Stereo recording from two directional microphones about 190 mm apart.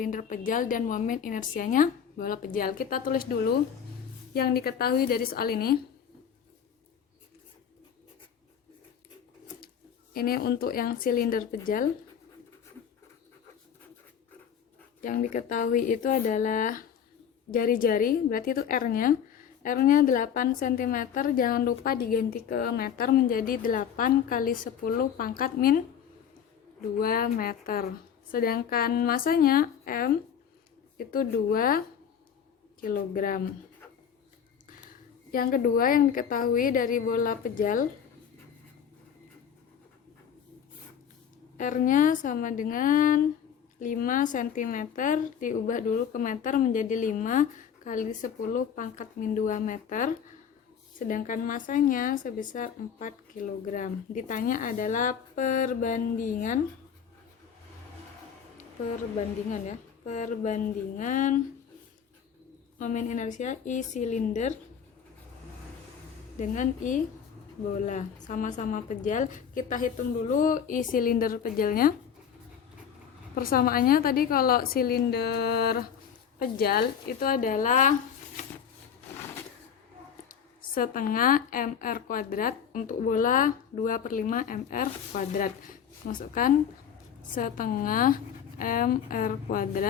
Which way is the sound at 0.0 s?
45° left (ahead or behind).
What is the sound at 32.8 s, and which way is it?
A woman's voice, 45° left (ahead or behind).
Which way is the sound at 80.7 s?
45° left (ahead or behind).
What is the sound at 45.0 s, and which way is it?
A woman's voice, 45° left (ahead or behind).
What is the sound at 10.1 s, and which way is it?
Speech, 50° left (ahead or behind).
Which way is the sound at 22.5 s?
50° left (ahead or behind).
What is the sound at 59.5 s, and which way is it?
A woman's voice, 40° left (ahead or behind).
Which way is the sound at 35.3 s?
50° left (ahead or behind).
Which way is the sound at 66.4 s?
40° left (ahead or behind).